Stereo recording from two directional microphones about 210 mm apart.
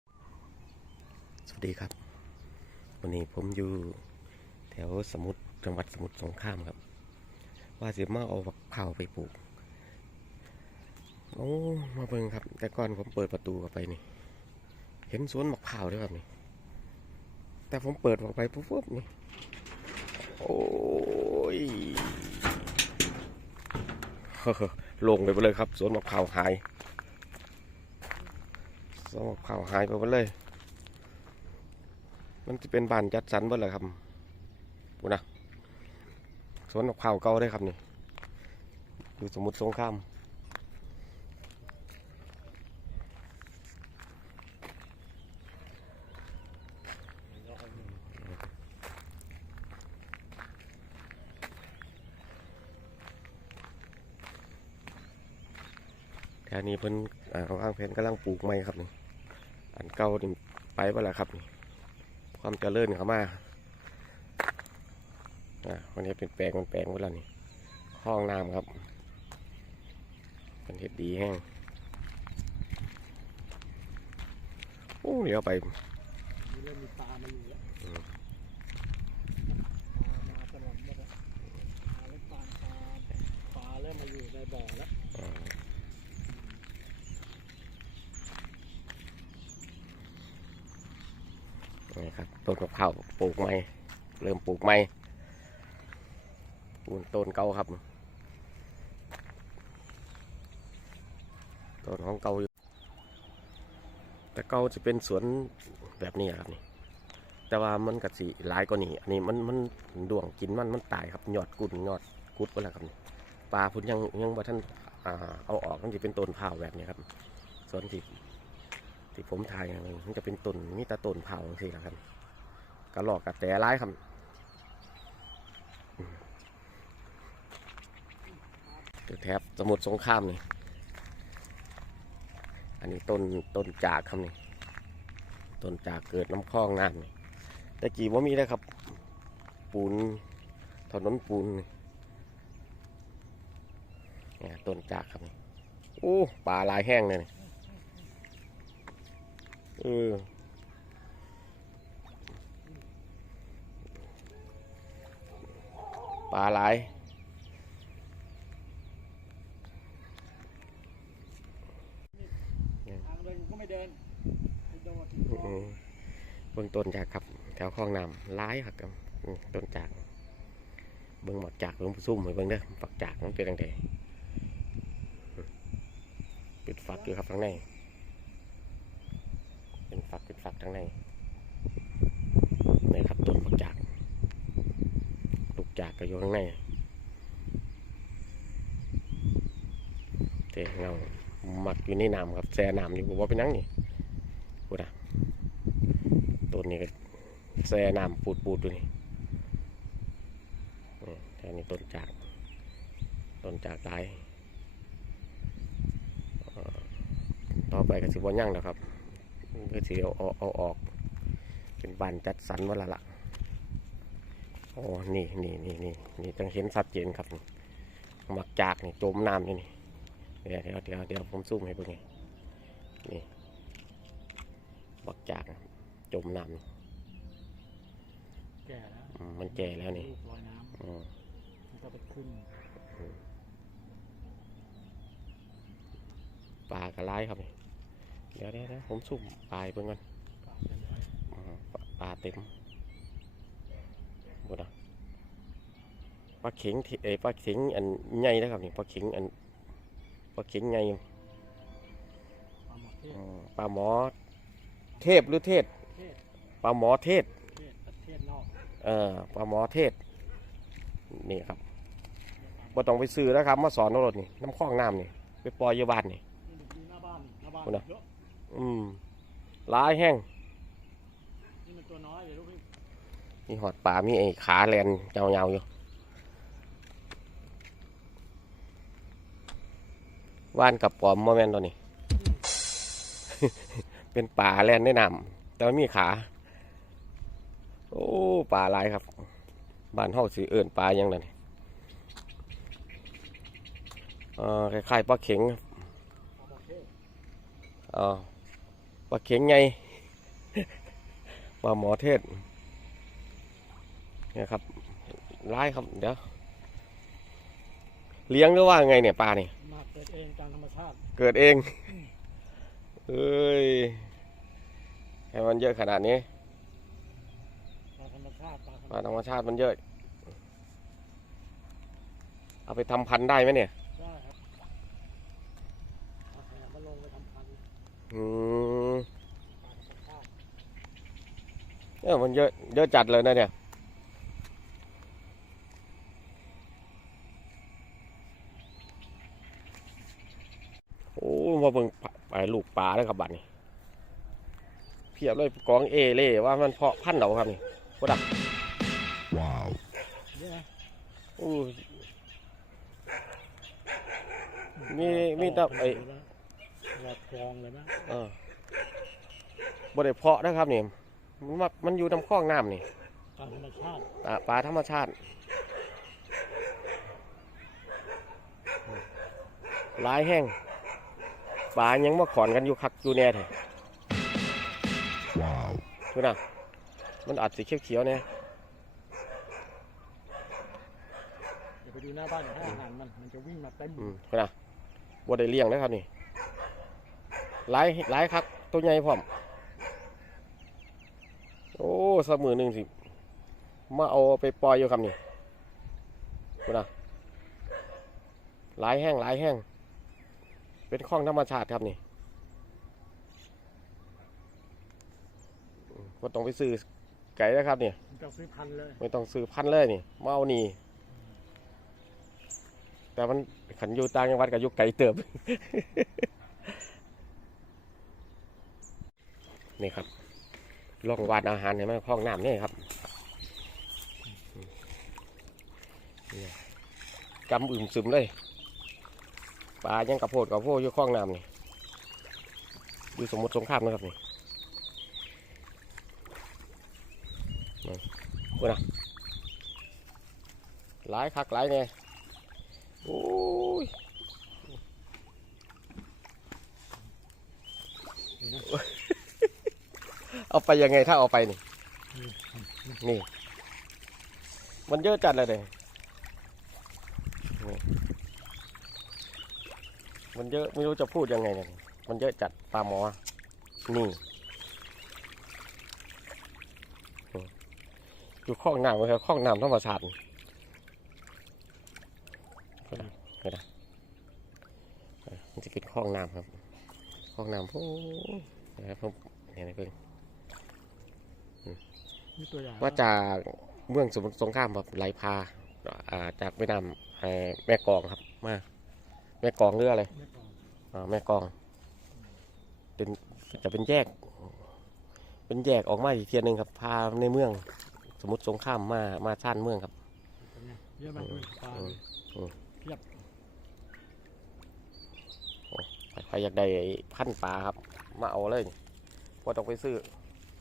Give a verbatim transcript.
สวัสดีครับวันนี้ผมอยู่แถวสมุทรจังหวัดสมุทรสงครามครับว่าสิมาเอาข้าวไปปลูกโอ้มาเบิ่งครับแต่ก่อนผมเปิดประตูเข้าไปนี่เห็นสวนมะพร้าวด้วยครับนี่แต่ผมเปิดออกไปปุ๊บนี่โอ้ยลงไปไปเลยครับสวนมะพร้าวหายสวนมะพร้าวหายไปหมดเลยมันจะเป็นบ้านจัดสรรหมดเลยครับดูนะสวนมะพร้าวเก่าได้ครับนี่อยู่สมุทรสงครามแค่นี้เพิ่นวางแผนกำลังปลูกไม้ครับนี่อันเก่านี่ไปไปแล้วครับนี่ความเจริญเข้ามาวันนี้เป็นแปลงเป็นแปลงไว้แล้วนี่ห้องน้ำครับเป็นเห็ดดีแห้งโอ้เดี๋ยวไปเริ่มมาอยู่ในบ่อแล้วนี่ครับต้นมะพร้าวปลูกใหม่เริ่มปลูกใหม่ปูนต้นเก่าครับต้นของเก่าแต่เก่าจะเป็นสวนแบบนี้ครับนี่แต่ว่ามันกระสีหลายกว่านี้อันนี้มันมันดวงกินมันมันตายครับยอดกุ่นยอดกุดไปแล้วครับนี่ปลาพุ่นยังยังว่าท่านเอาออกมันจะเป็นต้นพร้าวแบบนี้ครับสวนที่ที่ผมถ่ายมันจะเป็นต้นมีแต่ต้นเผาสิครับกระหลอกกระแตร้ายครับแถบสมุทรสงครามนี่อันนี้ต้นต้นจากครับนี่ต้นจากเกิดน้ำคลองน้ำนี่แต่กี่ว่ามีได้ครับปูนถนนปูนเนี่ยต้นจากครับนี่โอ้ปลาลายแห้งเลยเออปลาไหลทางเดินก็ไม่เดินโดดเบื้องต้นจากครับแถวคลองน้ำร้ายครับต้นจากเบื้องหมักจากเบื้องซุ่มเบื้องเด้อฝักจากมันเป็นยังไงปิดฝักอยู่ครับข้างในเป็นฝักเป็นฝักทั้งในนี่ครับต้นฝักจากลูกจากก็อยู่ข้างในเจ๊เงาหมักอยู่ในน้ำครับแช่น้ำอยู่ว่าเป็นยังนี่พูดนะต้นนี้ก็แช่น้ำปูดปูดดูนี่แค่นี้ต้นจากต้นจากตายต่อไปก็สิบวันยั่งแล้วครับก็สิเอาเอาเอาออกเป็นบ้านจัดสรรวันละละโอ้นี่นี่นี่นี่นี่ต้องเห็นชัดเจนครับหมักจากนี่จมน้ำนี่นี่เดี๋ยวเดี๋ยวเดี๋ยวเดี๋ยวผมซูมให้ดูไงนี่หมักจากจมน้ำแก่แล้วมันแก่แล้วนี่ลอยน้ำอืมมันก็ไปขึ้นปลากระไรครับนี่เดี๋ยวเดี๋ยวผมสุ่มปลายเพิ่งกันปลาเต็มหมดอ่ะปลาเข็งเอ้ปลาเข็งอันใหญ่นะครับนี่ปลาเข็งอันปลาเข็งใหญ่ปลาหมอเทพหรือเทศปลาหมอเทศเออปลาหมอเทศนี่ครับบ่ต้องไปซื้อนะครับมาสอนรถนี่น้ำคลองน้ำนี่ไปปล่อยอยู่บ้านนี่คุณนะอืมลายแห้ง นี่มันตัวน้อยเลยลูกพี่นี่หอดปลามีไอ้ขาแลนเงาๆอยู่ว่านกับปอมโมเมนต์ตัวนี้ เป็นปลาแลนได้นำแต่มีขาโอ้ปลาลายครับบ้านเฮาสิเอิ้นปลาอย่างนั้นเออคล้ายๆปลาเข็งอ๋อปลาเข็งไงปลาหมอเทศเนี่ยครับลายครับเดี๋ยวเลี้ยงหรือว่าไงเนี่ยปลาเนี่ยมาเกิดเองตามธรรมชาติเกิดเองเอ้ยให้มันเยอะขนาดนี้ปลาธรรมชาติปลาธรรมชาติมันเยอะเอาไปทำพันธุ์ได้ไหมเนี่ยได้ครับเอามาลงไปทำพันธุ์อืมเออมันเยอะเยอะจัดเลยนะเนี่ยโอ้มาเบิ่งไปลูกปลาแล้วครับบัดนี้เพียบเลยกองเอเล่ว่ามันเพาะพันธุ์เหรอครับนี่โคตรดักว้าวโอ้มีมีแต่ไอ้หลอดกองเลยนะเออบริเพาะนะครับนี่มันมันอยู่น้ำคลองน้ำนี่ปลาธรรมชาติปลาธรรมชาติลายแห้งปลายังมาขอนกันอยู่คักอยู่แน่แท้ว้าวดูนะมันอัดสีเขียวๆเนี่ยเดี๋ยวไปดูหน้าบ้านให้อาหารมันมันจะวิ่งมาเต็มอืมนะบัวได้เลี้ยงนะครับนี่หลายหลายคักตัวใหญ่พร้อมโอ้สักมือหนึ่งสิมาเอาไปปล่อยอยู่ครับนี่ดูนะหลายแห้งหลายแห้งเป็นคลองธรรมชาติครับนี่ก็ต้องไปซื้อไก่แล้วครับนี่ไม่ต้องซื้อพันเลยไม่ต้องซื้อพันเลยนี่มาเอานี่แต่มันขันอยู่ต่างจังหวัดกับยุคไก่เติบ นี่ครับลองวานอาหารเห็นไหมคลองน้ำนี่ครับกำอึมซึมเลยปลายังกระโพดกระโพดอยู่คลองน้ำนี่อยู่สมุทรสงครามนะครับนี่กูนะหลายคักหลายเนี่ยโอ้ยเอาไปยังไงถ้าเอาไปนี่นี่มันเยอะจัดเลยเนี่ยมันเยอะไม่รู้จะพูดยังไงเนี่ยมันเยอะจัดปลาหมอนี่อยู่คลองน้ำเลยคลองน้ำธรรมชาตินี่นะมันจะเป็นคลองน้ำครับคลองน้ำโอ้นะครับนี่นะเพิ่งว่าจากเมืองสมุทรสงครามแบบไหลพาจากแม่น้ำแม่กองครับมาแม่กองเรืออะไรแม่กองเป็นจะเป็นแยกเป็นแยกออกมาอีกเทียนหนึ่งครับพาในเมืองสมุทรสงครามมามาชานเมืองครับเยอะมากเลยปลาเพียบใครอยากได้พันปลาครับมาเอาเลยว่าต้องไปซื้อ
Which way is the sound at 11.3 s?
5° left (ahead or behind).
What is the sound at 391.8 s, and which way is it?
Speech, 5° right (ahead or behind).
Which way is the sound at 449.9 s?
10° left (ahead or behind).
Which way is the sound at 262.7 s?
10° right (ahead or behind).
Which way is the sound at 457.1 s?
5° right (ahead or behind).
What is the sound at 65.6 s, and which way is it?
Speech, centre (ahead or behind).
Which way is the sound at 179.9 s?
Centre (ahead or behind).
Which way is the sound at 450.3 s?
10° right (ahead or behind).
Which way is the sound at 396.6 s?
55° left (ahead or behind).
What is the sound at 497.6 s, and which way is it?
Speech, 15° left (ahead or behind).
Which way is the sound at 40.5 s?
20° right (ahead or behind).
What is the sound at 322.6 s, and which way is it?
Speech, 5° left (ahead or behind).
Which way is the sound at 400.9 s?
5° right (ahead or behind).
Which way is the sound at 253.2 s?
Centre (ahead or behind).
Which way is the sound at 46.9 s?
40° right (ahead or behind).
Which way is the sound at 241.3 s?
5° right (ahead or behind).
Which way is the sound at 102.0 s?
Centre (ahead or behind).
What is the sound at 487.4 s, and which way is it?
Speech, 10° right (ahead or behind).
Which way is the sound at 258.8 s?
10° right (ahead or behind).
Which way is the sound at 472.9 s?
5° right (ahead or behind).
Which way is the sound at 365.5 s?
55° left (ahead or behind).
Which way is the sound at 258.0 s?
45° right (ahead or behind).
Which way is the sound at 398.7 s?
5° right (ahead or behind).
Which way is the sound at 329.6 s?
40° right (ahead or behind).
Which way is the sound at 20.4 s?
15° left (ahead or behind).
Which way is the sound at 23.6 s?
5° right (ahead or behind).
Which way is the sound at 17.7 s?
5° left (ahead or behind).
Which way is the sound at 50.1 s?
10° right (ahead or behind).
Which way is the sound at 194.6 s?
5° right (ahead or behind).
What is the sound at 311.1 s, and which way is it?
Speech, 10° left (ahead or behind).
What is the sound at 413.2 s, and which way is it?
Speech, centre (ahead or behind).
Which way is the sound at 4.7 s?
Centre (ahead or behind).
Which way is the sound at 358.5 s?
55° left (ahead or behind).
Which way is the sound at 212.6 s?
10° right (ahead or behind).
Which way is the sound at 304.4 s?
10° left (ahead or behind).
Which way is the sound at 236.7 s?
Centre (ahead or behind).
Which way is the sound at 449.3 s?
5° right (ahead or behind).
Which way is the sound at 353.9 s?
50° left (ahead or behind).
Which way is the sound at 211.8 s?
10° right (ahead or behind).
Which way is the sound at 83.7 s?
45° right (ahead or behind).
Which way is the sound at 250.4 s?
10° right (ahead or behind).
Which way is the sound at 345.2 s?
Centre (ahead or behind).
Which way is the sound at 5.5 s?
10° left (ahead or behind).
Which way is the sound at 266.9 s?
35° right (ahead or behind).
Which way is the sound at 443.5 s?
5° right (ahead or behind).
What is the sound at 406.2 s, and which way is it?
Speech, 5° right (ahead or behind).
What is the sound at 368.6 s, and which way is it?
Dog, 50° left (ahead or behind).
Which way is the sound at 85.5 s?
60° right (ahead or behind).